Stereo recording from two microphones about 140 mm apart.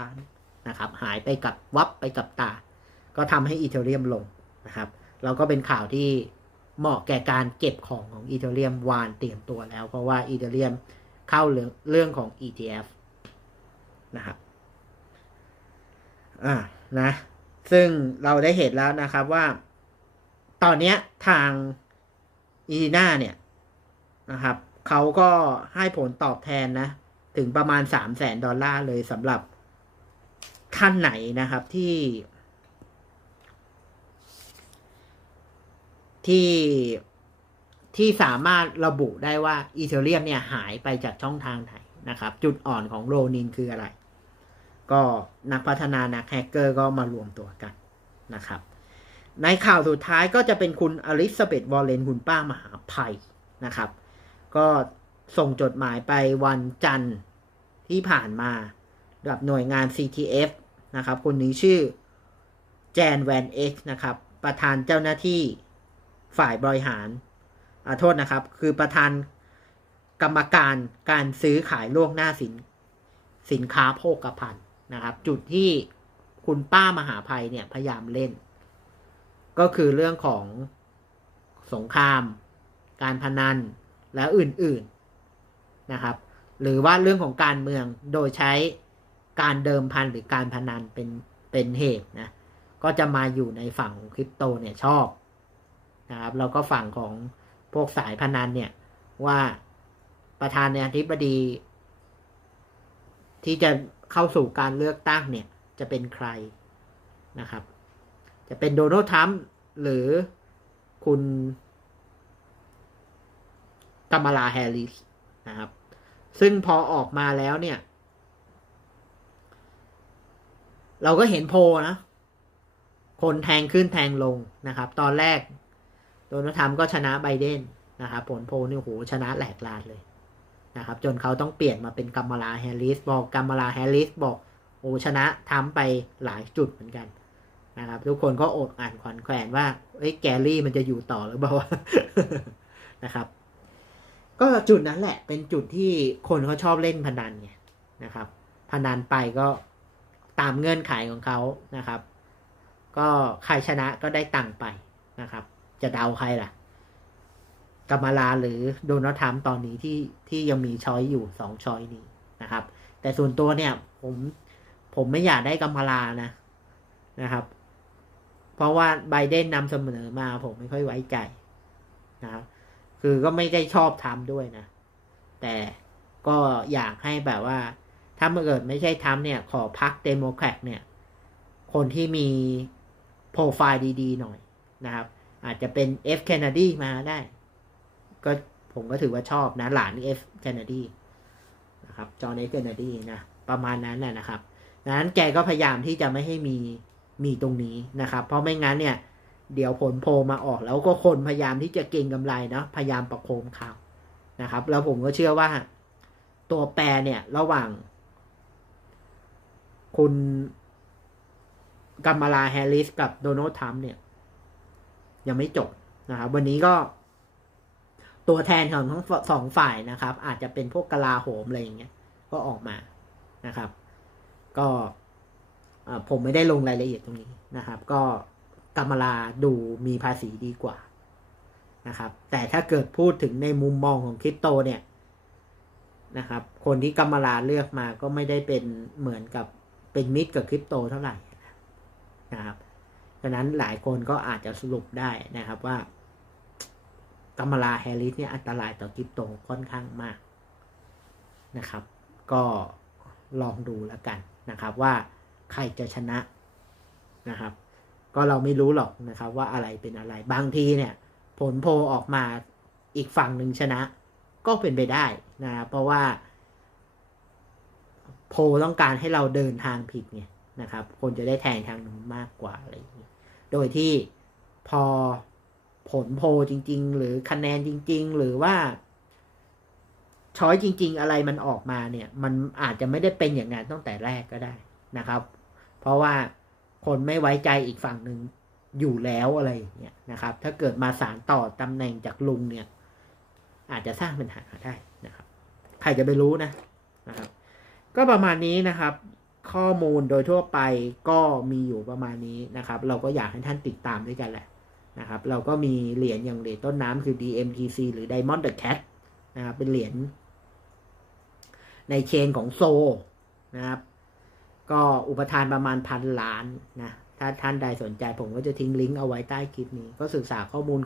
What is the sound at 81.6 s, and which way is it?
Speech, 5° left (ahead or behind).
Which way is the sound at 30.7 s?
Centre (ahead or behind).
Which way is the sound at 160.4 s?
10° left (ahead or behind).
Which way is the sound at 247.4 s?
15° left (ahead or behind).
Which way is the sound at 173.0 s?
10° left (ahead or behind).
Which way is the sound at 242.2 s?
15° left (ahead or behind).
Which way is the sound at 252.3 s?
10° left (ahead or behind).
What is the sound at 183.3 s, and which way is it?
Speech, 10° left (ahead or behind).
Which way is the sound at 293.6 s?
10° left (ahead or behind).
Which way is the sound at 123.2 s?
10° left (ahead or behind).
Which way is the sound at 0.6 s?
5° left (ahead or behind).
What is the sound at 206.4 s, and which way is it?
A woman's voice, 10° left (ahead or behind).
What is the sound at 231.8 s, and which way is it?
Speech, 15° left (ahead or behind).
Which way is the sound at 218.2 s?
15° left (ahead or behind).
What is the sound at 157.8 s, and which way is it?
Speech, 5° left (ahead or behind).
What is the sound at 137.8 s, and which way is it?
Speech, 5° left (ahead or behind).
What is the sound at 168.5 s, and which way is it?
Speech, 10° left (ahead or behind).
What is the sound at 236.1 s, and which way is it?
Speech, 15° left (ahead or behind).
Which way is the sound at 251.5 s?
10° left (ahead or behind).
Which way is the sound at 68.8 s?
Centre (ahead or behind).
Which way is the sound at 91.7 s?
5° left (ahead or behind).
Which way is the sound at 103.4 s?
5° left (ahead or behind).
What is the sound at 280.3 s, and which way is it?
Speech, 10° left (ahead or behind).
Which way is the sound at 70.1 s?
Centre (ahead or behind).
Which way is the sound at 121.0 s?
10° left (ahead or behind).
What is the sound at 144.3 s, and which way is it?
Speech, 25° left (ahead or behind).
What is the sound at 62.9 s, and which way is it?
Speech, 5° left (ahead or behind).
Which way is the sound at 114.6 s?
5° left (ahead or behind).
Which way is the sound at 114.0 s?
10° left (ahead or behind).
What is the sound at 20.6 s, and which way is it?
Speech, 5° left (ahead or behind).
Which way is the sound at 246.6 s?
15° left (ahead or behind).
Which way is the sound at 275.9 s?
10° left (ahead or behind).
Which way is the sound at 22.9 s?
Centre (ahead or behind).